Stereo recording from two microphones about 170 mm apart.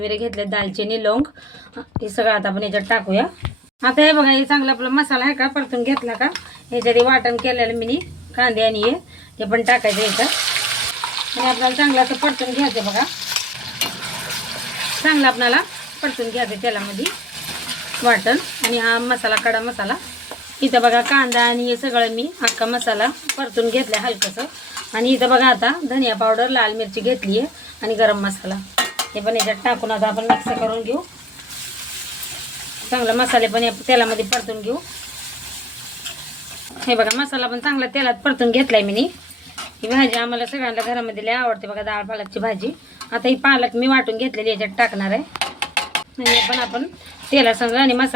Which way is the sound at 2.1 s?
20° right (ahead or behind).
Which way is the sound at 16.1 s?
10° right (ahead or behind).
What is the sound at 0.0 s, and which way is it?
Speech, 25° right (ahead or behind).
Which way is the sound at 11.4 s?
10° right (ahead or behind).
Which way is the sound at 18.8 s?
10° right (ahead or behind).